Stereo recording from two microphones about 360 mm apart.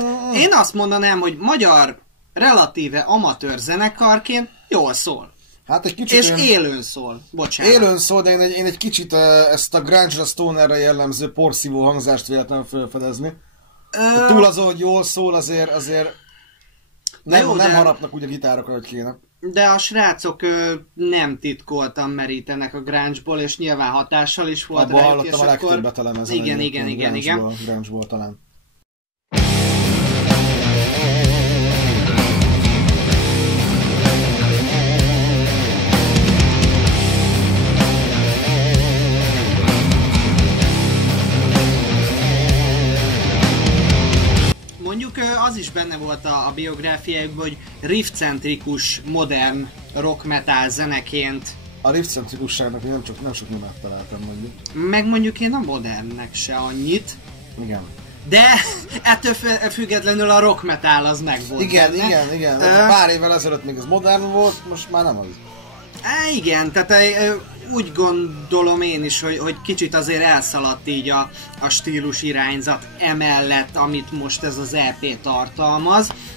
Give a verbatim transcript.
Én azt mondanám, hogy magyar relatíve amatőr zenekarként jól szól. Hát egy kicsit és én... élőn szól, bocsánat. Élőn szól, de én egy, én egy kicsit ezt a grunge-ra, stonerre jellemző porszívó hangzást véletlenül felfedezni. Ö... Túl azon, hogy jól szól, azért, azért nem, jó, nem de... harapnak úgy a gitárokra, hogy kéne. De a srácok ö, nem titkoltan merítenek a grunge-ból, és nyilván hatással is volt rájuk. Abba hallottam a legtöbbet a lemezen. Igen, igen, igen, igen. Grunge-ból talán. Mondjuk az is benne volt a, a biográfiájukban, hogy riff-centrikus, modern rock metal zeneként. A riff-centrikusságnak nem, csak, nem sok nyomát találtam mondjuk. Meg mondjuk én a modernnek se annyit. Igen. De ettől függetlenül a rock metal az meg volt. Igen, benne. igen, igen. Uh, Pár évvel ezelőtt még ez modern volt, most már nem az. Uh, igen, tehát uh, úgy gondolom én is, hogy, hogy kicsit azért elszaladt így a, a stílus irányzat emellett, amit most ez az é pé tartalmaz.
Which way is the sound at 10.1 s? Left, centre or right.
Right.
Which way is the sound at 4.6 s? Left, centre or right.
Right.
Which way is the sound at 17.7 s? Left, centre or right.
Right.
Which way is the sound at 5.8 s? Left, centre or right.
Right.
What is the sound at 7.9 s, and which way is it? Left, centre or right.
Speech, right.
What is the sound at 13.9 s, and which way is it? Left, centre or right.
Speech, right.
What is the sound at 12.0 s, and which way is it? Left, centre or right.
Speech, right.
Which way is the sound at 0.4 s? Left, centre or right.
Right.